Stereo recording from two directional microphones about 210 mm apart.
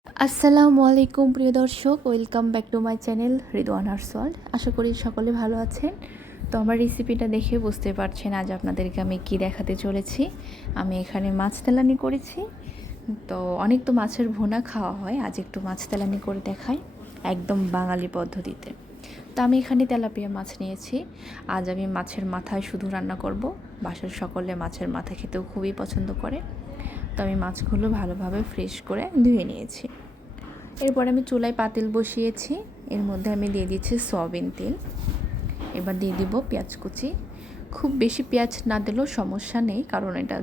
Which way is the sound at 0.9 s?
30° right (ahead or behind).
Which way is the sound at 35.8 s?
15° right (ahead or behind).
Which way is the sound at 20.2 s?
5° left (ahead or behind).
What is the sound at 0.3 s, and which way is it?
A woman's voice, 20° right (ahead or behind).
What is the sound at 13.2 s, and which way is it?
A woman's voice, 5° right (ahead or behind).